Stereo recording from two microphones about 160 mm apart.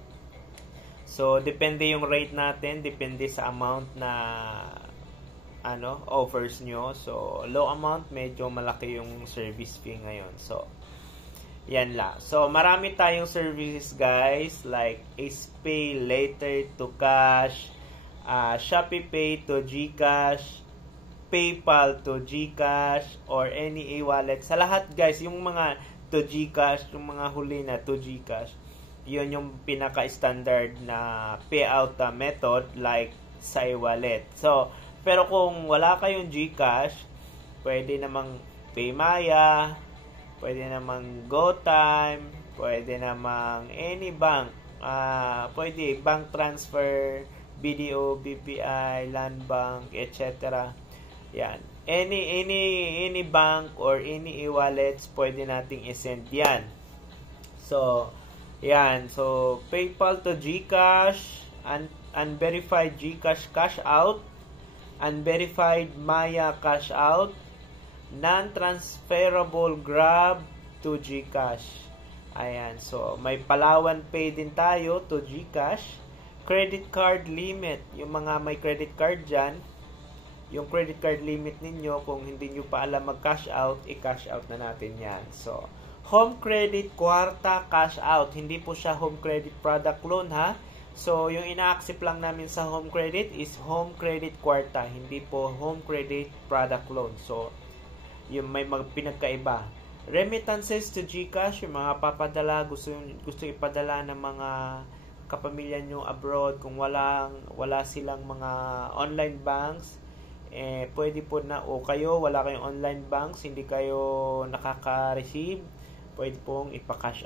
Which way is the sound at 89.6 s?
35° left (ahead or behind).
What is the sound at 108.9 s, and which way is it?
Speech, 55° left (ahead or behind).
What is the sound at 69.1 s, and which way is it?
A man's voice, 55° left (ahead or behind).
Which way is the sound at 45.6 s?
55° left (ahead or behind).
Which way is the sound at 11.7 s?
55° left (ahead or behind).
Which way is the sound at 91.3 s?
55° left (ahead or behind).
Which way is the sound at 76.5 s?
50° left (ahead or behind).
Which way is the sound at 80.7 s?
45° left (ahead or behind).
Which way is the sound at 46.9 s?
45° left (ahead or behind).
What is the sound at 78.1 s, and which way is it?
Speech, 35° left (ahead or behind).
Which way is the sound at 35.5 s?
50° left (ahead or behind).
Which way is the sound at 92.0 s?
35° left (ahead or behind).